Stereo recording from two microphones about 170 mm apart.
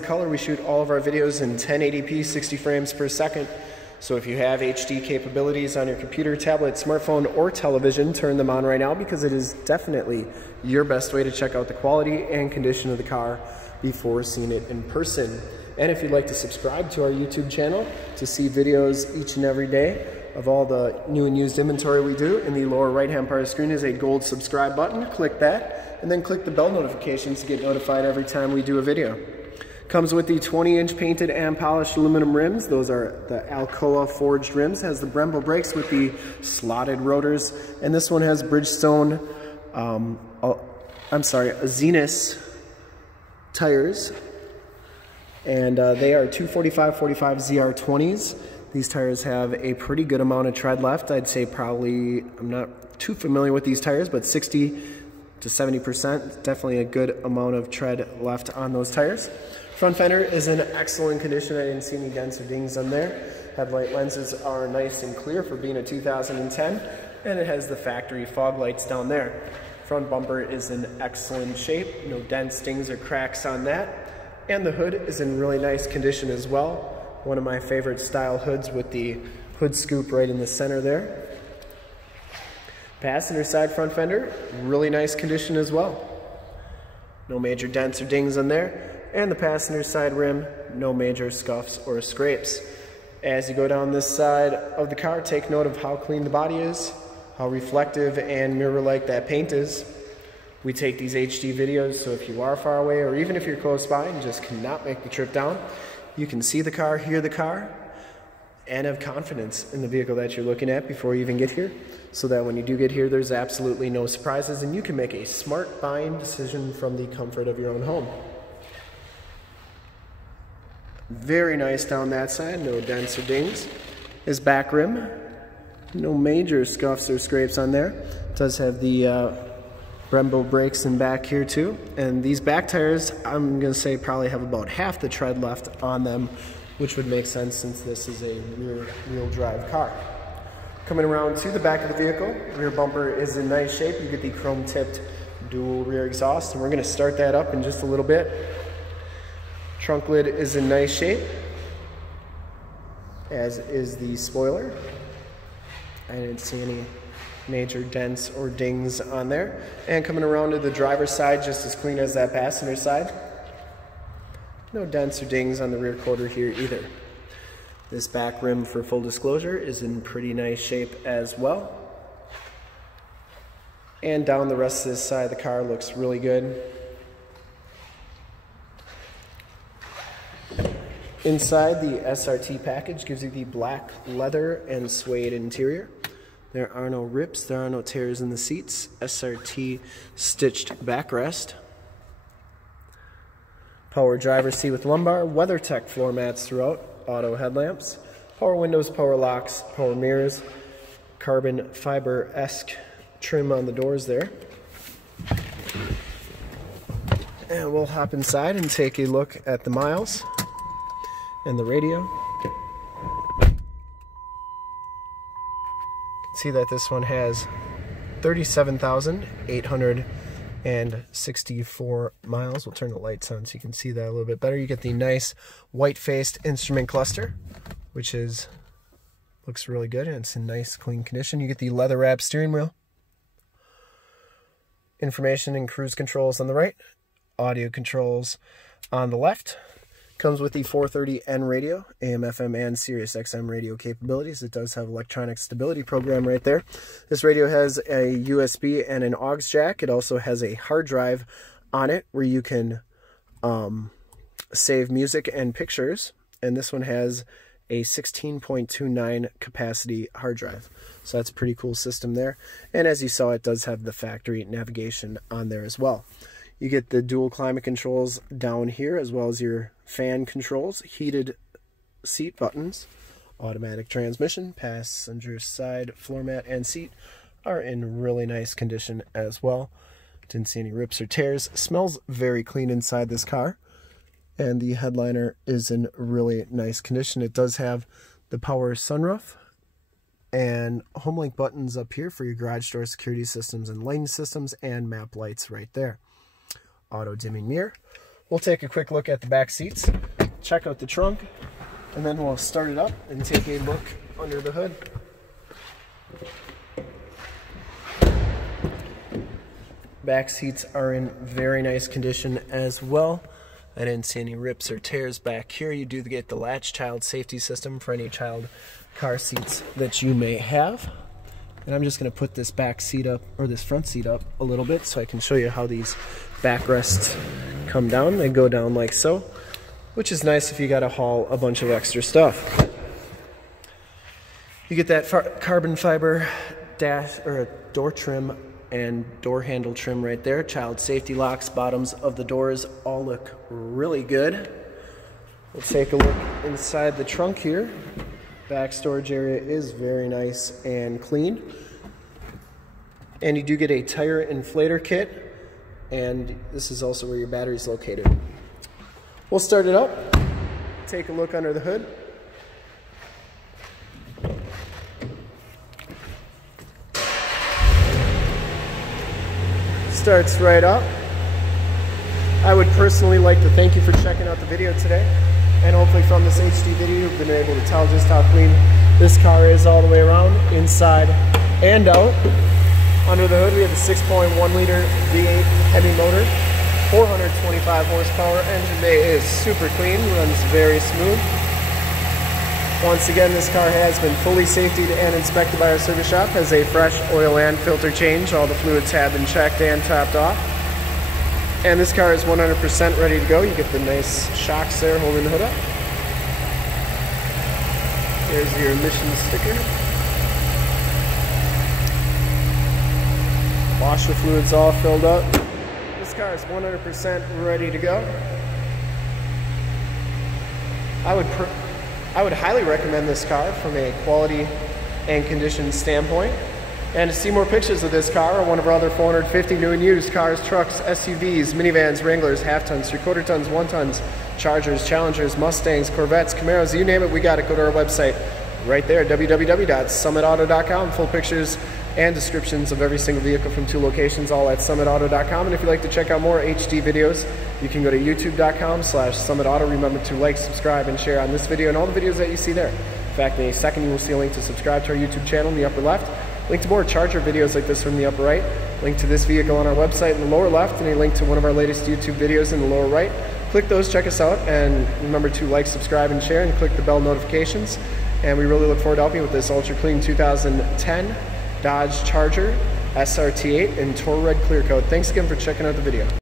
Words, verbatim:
Color, we shoot all of our videos in ten eighty p, sixty frames per second. So if you have H D capabilities on your computer, tablet, smartphone, or television, turn them on right now, because it is definitely your best way to check out the quality and condition of the car before seeing it in person. And if you'd like to subscribe to our YouTube channel to see videos each and every day of all the new and used inventory we do, in the lower right hand part of the screen is a gold subscribe button. Click that and then click the bell notifications to get notified every time we do a video. Comes with the twenty inch painted and polished aluminum rims. Those are the Alcoa forged rims. Has the Brembo brakes with the slotted rotors, and this one has Bridgestone um, uh, I'm sorry Zenith tires, and uh, they are two forty-five forty-five Z R twenties. These tires have a pretty good amount of tread left. I'd say probably, I'm not too familiar with these tires, but sixty to seventy percent, definitely a good amount of tread left on those tires. Front fender is in excellent condition. I didn't see any dents or dings on there. Headlight lenses are nice and clear for being a two thousand ten, and it has the factory fog lights down there. Front bumper is in excellent shape. No dents, dings, or cracks on that. And the hood is in really nice condition as well. One of my favorite style hoods with the hood scoop right in the center there. Passenger side front fender, really nice condition as well. No major dents or dings on there. And the passenger side rim, no major scuffs or scrapes. As you go down this side of the car, take note of how clean the body is, how reflective and mirror-like that paint is. We take these H D videos, so if you are far away or even if you're close by and just cannot make the trip down, you can see the car, hear the car, and have confidence in the vehicle that you're looking at before you even get here, so that when you do get here, there's absolutely no surprises and you can make a smart buying decision from the comfort of your own home. Very nice down that side, no dents or dings. His back rim, no major scuffs or scrapes on there. It does have the uh, Brembo brakes in back here too. And these back tires, I'm gonna say probably have about half the tread left on them, which would make sense since this is a rear wheel drive car. Coming around to the back of the vehicle, rear bumper is in nice shape. You get the chrome tipped dual rear exhaust, and we're gonna start that up in just a little bit. Trunk lid is in nice shape, as is the spoiler. I didn't see any major dents or dings on there. And coming around to the driver's side, just as clean as that passenger side. No dents or dings on the rear quarter here either. This back rim, for full disclosure, is in pretty nice shape as well. And down the rest of this side of the car looks really good. Inside, the S R T package gives you the black leather and suede interior. There are no rips, there are no tears in the seats. S R T stitched backrest. Power driver's seat with lumbar, WeatherTech floor mats throughout, auto headlamps, power windows, power locks, power mirrors, carbon fiber-esque trim on the doors there. And we'll hop inside and take a look at the miles and the radio. You can see that this one has thirty-seven thousand eight hundred sixty-four miles. We'll turn the lights on so you can see that a little bit better. You get the nice white-faced instrument cluster, which is looks really good, and it's in nice clean condition. You get the leather wrapped steering wheel, information and cruise controls on the right, audio controls on the left. Comes with the four thirty N radio, A M F M and Sirius X M radio capabilities. It does have electronic stability program right there. This radio has a U S B and an aux jack. It also has a hard drive on it where you can um, save music and pictures. And this one has a sixteen point two nine capacity hard drive. So that's a pretty cool system there. And as you saw, it does have the factory navigation on there as well. You get the dual climate controls down here, as well as your fan controls, heated seat buttons, automatic transmission, passenger side floor mat and seat are in really nice condition as well. Didn't see any rips or tears. Smells very clean inside this car. And the headliner is in really nice condition. It does have the power sunroof and HomeLink buttons up here for your garage door security systems and lane systems, and map lights right there. Auto dimming mirror. We'll take a quick look at the back seats, check out the trunk, and then we'll start it up and take a look under the hood. Back seats are in very nice condition as well. I didn't see any rips or tears back here. You do get the latch child safety system for any child car seats that you may have. And I'm just going to put this back seat up, or this front seat up a little bit so I can show you how these backrests come down. They go down like so, which is nice if you got to haul a bunch of extra stuff. You get that carbon fiber dash or a door trim and door handle trim right there. Child safety locks. Bottoms of the doors all look really good. We'll take a look inside the trunk here. Back storage area is very nice and clean. And you do get a tire inflator kit, and this is also where your battery is located. We'll start it up, take a look under the hood. Starts right up. I would personally like to thank you for checking out the video today. And hopefully from this H D video, you've been able to tell just how clean this car is all the way around, inside and out. Under the hood, we have a six point one liter V eight Hemi motor, four hundred twenty-five horsepower. Engine bay is super clean, runs very smooth. Once again, this car has been fully safetied and inspected by our service shop, has a fresh oil and filter change. All the fluids have been checked and topped off. And this car is one hundred percent ready to go. You get the nice shocks there holding the hood up. There's your emissions sticker. Washer fluids all filled up. This car is one hundred percent ready to go. I would, per I would highly recommend this car from a quality and condition standpoint. And to see more pictures of this car or one of our other four hundred fifty new and used cars, trucks, S U Vs, minivans, Wranglers, half-tons, three-quarter tons, one-tons, Chargers, Challengers, Mustangs, Corvettes, Camaros, you name it, we got it. Go to our website right there, w w w dot summit auto dot com. Full pictures and descriptions of every single vehicle from two locations, all at summit auto dot com. And if you'd like to check out more H D videos, you can go to youtube dot com slash summit auto. Remember to like, subscribe, and share on this video and all the videos that you see there. In fact, in a second, you will see a link to subscribe to our YouTube channel in the upper left. Link to more Charger videos like this from the upper right. Link to this vehicle on our website in the lower left, and a link to one of our latest YouTube videos in the lower right. Click those, check us out, and remember to like, subscribe, and share, and click the bell notifications. And we really look forward to helping you with this ultra clean two thousand ten Dodge Charger S R T eight in Tour Red Clear Coat. Thanks again for checking out the video.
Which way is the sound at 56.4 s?
5° right (ahead or behind).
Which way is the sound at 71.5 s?
15° left (ahead or behind).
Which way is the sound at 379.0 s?
35° left (ahead or behind).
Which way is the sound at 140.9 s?
10° left (ahead or behind).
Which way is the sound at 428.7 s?
10° left (ahead or behind).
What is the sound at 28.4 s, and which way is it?
A man's voice, 10° left (ahead or behind).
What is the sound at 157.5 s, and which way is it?
A man's voice, 10° left (ahead or behind).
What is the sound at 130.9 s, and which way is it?
Speech, 5° left (ahead or behind).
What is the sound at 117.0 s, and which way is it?
A man's voice, 35° left (ahead or behind).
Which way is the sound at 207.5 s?
30° right (ahead or behind).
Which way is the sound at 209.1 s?
15° right (ahead or behind).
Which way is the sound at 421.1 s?
5° left (ahead or behind).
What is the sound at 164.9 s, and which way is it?
Speech, centre (ahead or behind).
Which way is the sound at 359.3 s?
20° left (ahead or behind).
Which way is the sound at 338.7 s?
5° left (ahead or behind).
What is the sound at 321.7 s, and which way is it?
Speech, 45° left (ahead or behind).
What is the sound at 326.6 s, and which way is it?
Speech, 20° left (ahead or behind).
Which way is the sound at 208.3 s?
Centre (ahead or behind).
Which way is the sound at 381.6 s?
40° left (ahead or behind).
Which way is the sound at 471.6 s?
5° left (ahead or behind).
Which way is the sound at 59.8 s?
45° left (ahead or behind).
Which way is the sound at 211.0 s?
25° left (ahead or behind).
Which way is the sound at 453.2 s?
10° left (ahead or behind).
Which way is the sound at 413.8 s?
20° left (ahead or behind).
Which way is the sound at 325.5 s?
10° right (ahead or behind).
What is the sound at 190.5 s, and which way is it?
A man's voice, 5° right (ahead or behind).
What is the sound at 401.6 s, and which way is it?
Speech, 5° right (ahead or behind).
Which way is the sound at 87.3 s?
5° left (ahead or behind).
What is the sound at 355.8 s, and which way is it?
Speech, 20° left (ahead or behind).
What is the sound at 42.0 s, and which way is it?
Speech, 20° right (ahead or behind).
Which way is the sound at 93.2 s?
5° right (ahead or behind).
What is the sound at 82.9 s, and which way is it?
A man's voice, 10° left (ahead or behind).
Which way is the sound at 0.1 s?
Centre (ahead or behind).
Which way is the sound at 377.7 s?
20° left (ahead or behind).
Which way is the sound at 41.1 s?
15° left (ahead or behind).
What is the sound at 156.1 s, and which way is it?
A man's voice, 20° left (ahead or behind).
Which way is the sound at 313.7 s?
Centre (ahead or behind).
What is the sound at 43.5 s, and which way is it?
Speech, 25° right (ahead or behind).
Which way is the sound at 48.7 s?
15° left (ahead or behind).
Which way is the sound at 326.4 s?
5° left (ahead or behind).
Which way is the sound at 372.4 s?
20° left (ahead or behind).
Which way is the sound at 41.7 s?
Centre (ahead or behind).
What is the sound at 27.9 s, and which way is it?
Speech, 25° left (ahead or behind).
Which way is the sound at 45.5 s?
25° left (ahead or behind).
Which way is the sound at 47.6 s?
40° left (ahead or behind).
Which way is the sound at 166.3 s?
15° left (ahead or behind).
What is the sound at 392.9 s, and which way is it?
Speech, 15° left (ahead or behind).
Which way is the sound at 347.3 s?
15° left (ahead or behind).